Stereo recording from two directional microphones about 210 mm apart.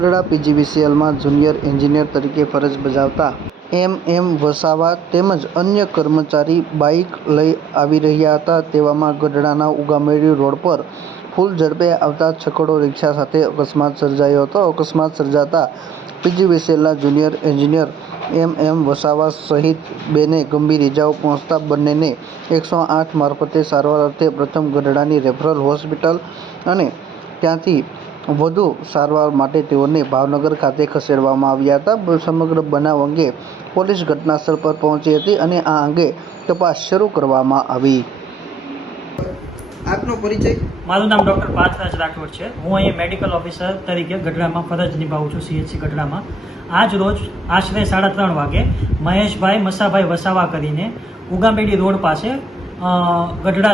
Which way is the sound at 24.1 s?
25° right (ahead or behind).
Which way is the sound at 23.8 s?
10° right (ahead or behind).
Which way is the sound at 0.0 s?
15° right (ahead or behind).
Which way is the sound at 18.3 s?
25° right (ahead or behind).